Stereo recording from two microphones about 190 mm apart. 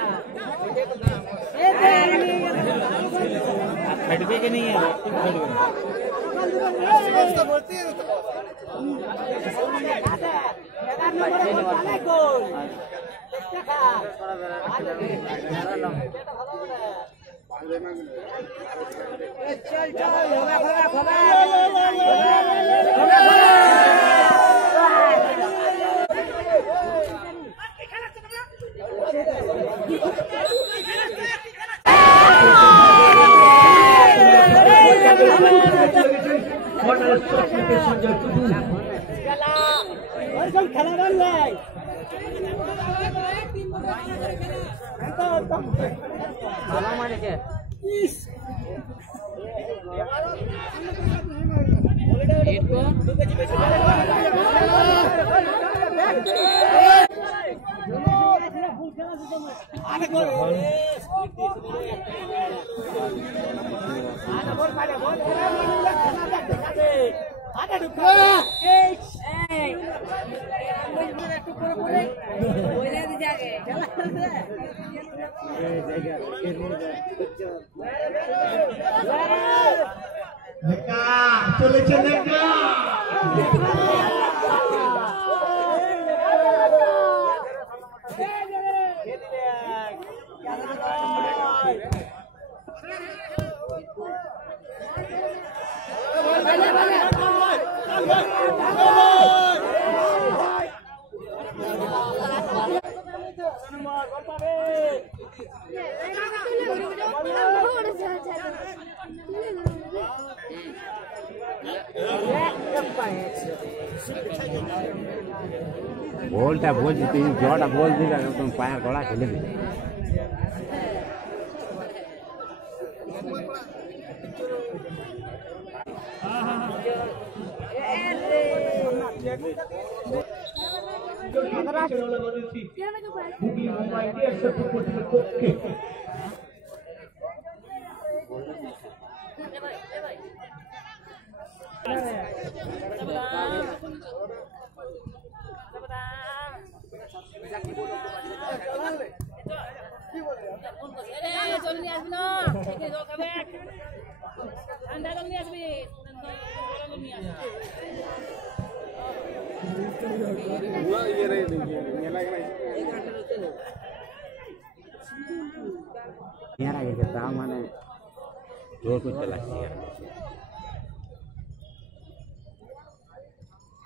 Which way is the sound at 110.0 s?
40° left (ahead or behind).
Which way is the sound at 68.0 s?
25° left (ahead or behind).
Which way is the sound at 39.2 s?
40° left (ahead or behind).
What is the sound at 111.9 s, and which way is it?
Chatter, 30° left (ahead or behind).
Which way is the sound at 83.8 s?
40° left (ahead or behind).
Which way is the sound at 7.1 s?
40° right (ahead or behind).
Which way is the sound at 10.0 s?
35° left (ahead or behind).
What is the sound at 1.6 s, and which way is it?
Chatter, 50° left (ahead or behind).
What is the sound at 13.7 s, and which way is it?
Speech, 40° left (ahead or behind).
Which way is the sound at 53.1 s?
40° left (ahead or behind).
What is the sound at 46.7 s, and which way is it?
Speech, centre (ahead or behind).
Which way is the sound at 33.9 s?
50° left (ahead or behind).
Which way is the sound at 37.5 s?
45° left (ahead or behind).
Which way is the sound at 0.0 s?
50° left (ahead or behind).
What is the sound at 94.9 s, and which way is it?
Chatter, 45° left (ahead or behind).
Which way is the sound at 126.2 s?
45° right (ahead or behind).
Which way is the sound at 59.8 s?
35° left (ahead or behind).